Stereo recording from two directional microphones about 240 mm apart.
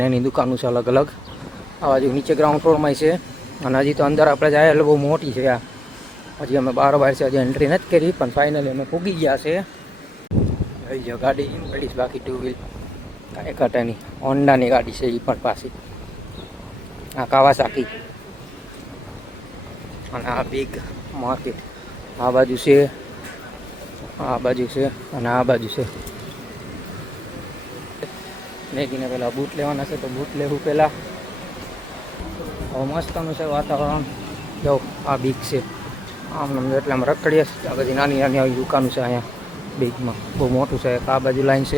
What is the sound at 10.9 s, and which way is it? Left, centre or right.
A man's voice, centre.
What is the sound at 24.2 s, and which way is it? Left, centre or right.
Speech, centre.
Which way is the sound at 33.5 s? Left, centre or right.
Centre.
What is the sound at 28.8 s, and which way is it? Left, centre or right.
Speech, centre.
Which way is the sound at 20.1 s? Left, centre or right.
Centre.